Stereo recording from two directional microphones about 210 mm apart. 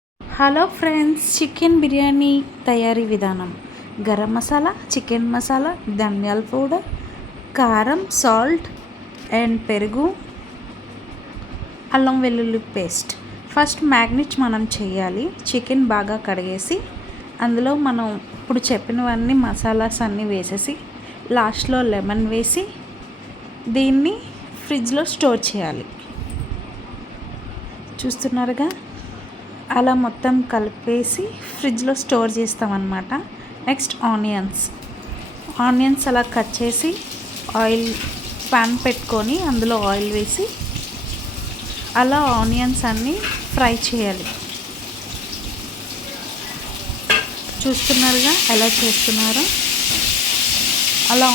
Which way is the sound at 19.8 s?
10° right (ahead or behind).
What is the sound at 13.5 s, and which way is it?
A woman's voice, 10° left (ahead or behind).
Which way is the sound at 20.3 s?
5° left (ahead or behind).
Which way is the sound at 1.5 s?
25° left (ahead or behind).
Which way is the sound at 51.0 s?
Centre (ahead or behind).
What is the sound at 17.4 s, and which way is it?
A woman's voice, 5° left (ahead or behind).